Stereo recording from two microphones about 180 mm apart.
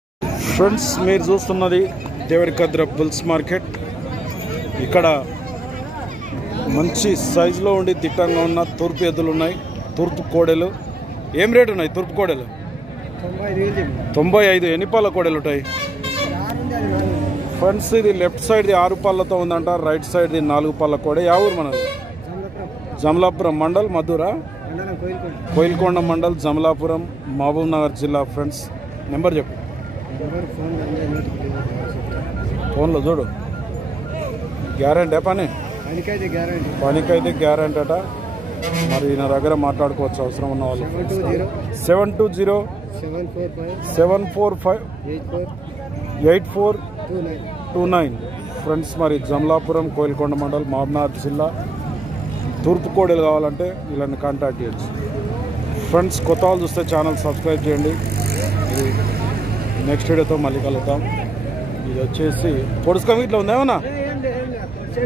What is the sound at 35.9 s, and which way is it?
Speech, 55° right (ahead or behind).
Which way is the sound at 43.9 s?
10° right (ahead or behind).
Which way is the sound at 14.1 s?
5° right (ahead or behind).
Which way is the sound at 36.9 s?
5° right (ahead or behind).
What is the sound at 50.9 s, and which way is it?
Speech, 15° right (ahead or behind).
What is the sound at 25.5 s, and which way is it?
A man's voice, 5° right (ahead or behind).